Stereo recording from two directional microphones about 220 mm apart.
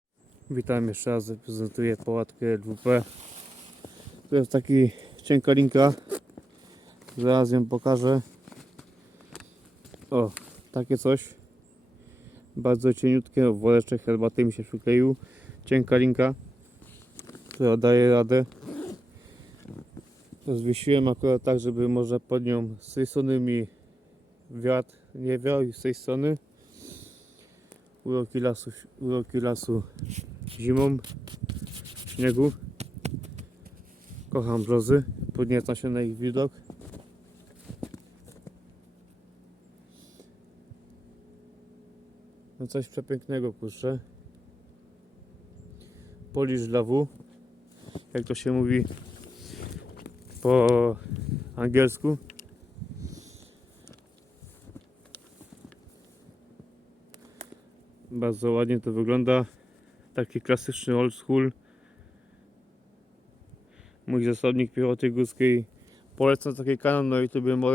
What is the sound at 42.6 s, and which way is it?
Speech, 15° right (ahead or behind).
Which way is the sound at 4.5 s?
20° right (ahead or behind).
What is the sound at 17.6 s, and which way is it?
A man's voice, 15° right (ahead or behind).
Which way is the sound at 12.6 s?
10° right (ahead or behind).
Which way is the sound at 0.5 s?
10° right (ahead or behind).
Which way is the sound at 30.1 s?
30° right (ahead or behind).